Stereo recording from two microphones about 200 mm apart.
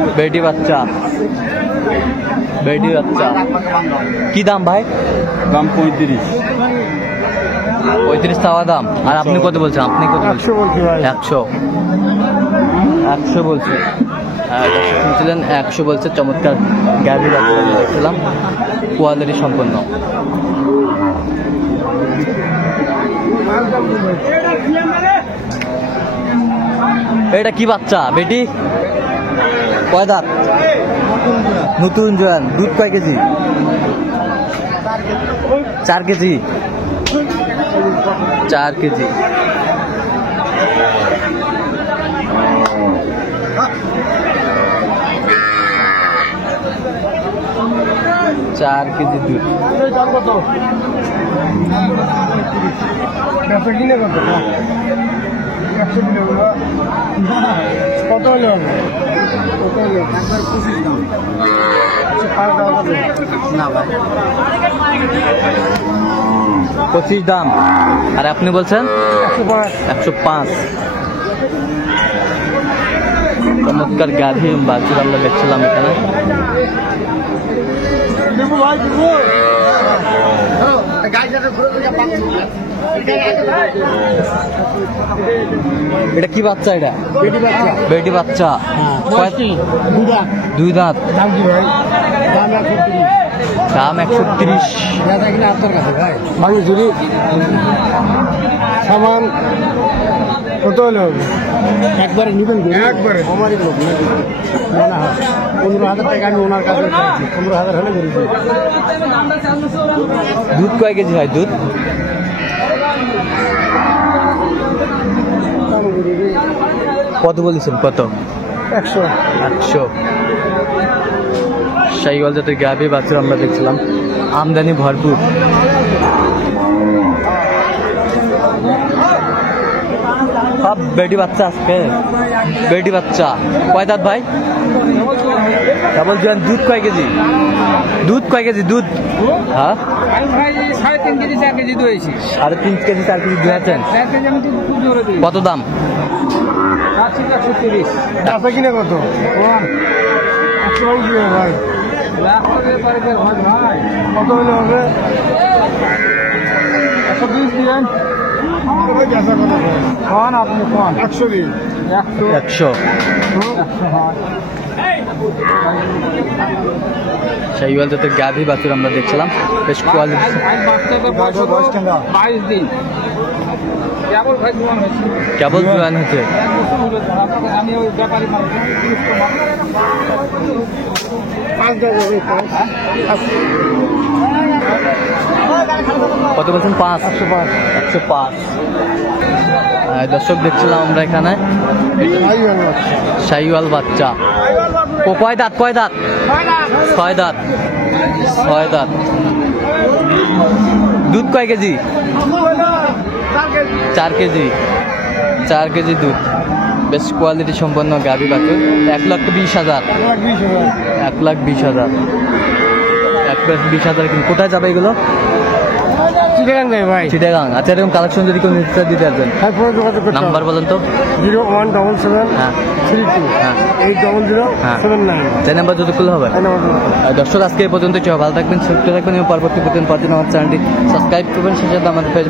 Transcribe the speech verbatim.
বেটি বাচ্চা, বেটি বাচ্চা কি দাম ভাই? দাম পঁয়ত্রিশ। পঁয়ত্রিশ টাকা দাম। আর আপনি কত বলছেন? আপনি কত বলছেন? একশো। একশো বলছে। শুনছিলেন একশো বলছে। চমৎকার গাভী দেখছিলাম, কোয়ালিটি সম্পন্ন। এটা কি বাচ্চা বেটি? কয় দাঁত? নতুন জোয়ান। দুধ কয় কেজি? চার কেজি। চার কেজি। চার কেজি দুধ। কত হলো? পঁচিশ দাম। আর আপনি বলছেন একশো পাঁচ। চমৎকার গাভী বাছুর আমরা দেখছিলাম এখানে। এটা কি বাচ্চা? এটা বেটি বাচ্চা। দুই দাঁত। দাম একশো তিরিশ। সামান কত হলো? একবারে নিবেন? একবারে আমারই লোক মনে হয় পনেরো হাজার টাকা আমি ওনার কাছে চাইছি। পনেরো হাজার হলে বেরিয়েছি। দুধ কয় কেজি হয়? দুধ কত বলেছেন? কত? একশো। একশো। শাহিওয়াল জাতের গাভী বাছুর আমরা দেখছিলাম, আমদানি ভরপুর। সব বেটি বাচ্চা আজকে। বেটি বাচ্চা কয় দাঁত ভাই? কেবল জোয়ান। দুধ কয় কেজি? দুধ কয় কেজি? দুধ হ্যাঁ সাড়ে তিন কেজি চার কেজি দুধ হয়েছে। সাড়ে তিন কেজি চার কেজি দুধ আছেন। কত দাম? একশো তিরিশ। কিনে কত? কত হলে হবে? একশো বিশ দিন। আপনি একশো দিন। একশো। শাহিওয়াল জাতের গাভী বাছুর আমরা দেখছিলাম, বেশ কোয়ালিটি। বাইশ দিন কেবল জোয়ান হচ্ছে। কত বলছেন? পাঁচ। একশো পাঁচ। একশো পাঁচ। দর্শক দেখছিলাম আমরা এখানে শাহিওয়াল বাচ্চা। ও কয় দাঁত? কয় দাঁত? ছয় দাঁত। ছয় দাঁত। দুধ কয় কেজি? চার কেজি। চার কেজি দুধ। বেশ কোয়ালিটি সম্পন্ন গাভী বাছুর। এক লাখ বিশ হাজার। এক লাখ বিশ হাজার। এক লাখ বিশ হাজার। কিন্তু কোথায় যাবে এগুলো? চিটাগাং ভাই। চিটাগাং। আচ্ছা, এরকম কালেকশন যদি কোনো নির্দেশ দিতে পারবেন নাম্বার বলেন তো। জিরো ওয়ান ডবল সেভেন হ্যাঁ থ্রি টু হ্যাঁ eight double zero seven nine. যে নাম্বার যদি খুলে হবে। দর্শক আজকে এই পর্যন্ত ভালো থাকবেন, সুস্থ থাকবেন এবং পরবর্তী প্রতিদিন পাওয়ার জন্য আমার চ্যানেলটি সাবস্ক্রাইব করবেন। সেই সাথে আমাদের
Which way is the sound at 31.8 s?
15° right (ahead or behind).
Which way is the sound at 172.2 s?
50° left (ahead or behind).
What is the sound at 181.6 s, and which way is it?
Speech, 35° right (ahead or behind).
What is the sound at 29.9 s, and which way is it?
Speech, 20° right (ahead or behind).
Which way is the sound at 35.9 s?
10° right (ahead or behind).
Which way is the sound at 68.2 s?
5° left (ahead or behind).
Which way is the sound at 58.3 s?
50° left (ahead or behind).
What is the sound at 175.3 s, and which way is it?
Speech, centre (ahead or behind).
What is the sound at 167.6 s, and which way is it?
Speech, centre (ahead or behind).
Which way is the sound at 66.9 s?
15° left (ahead or behind).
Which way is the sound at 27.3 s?
5° left (ahead or behind).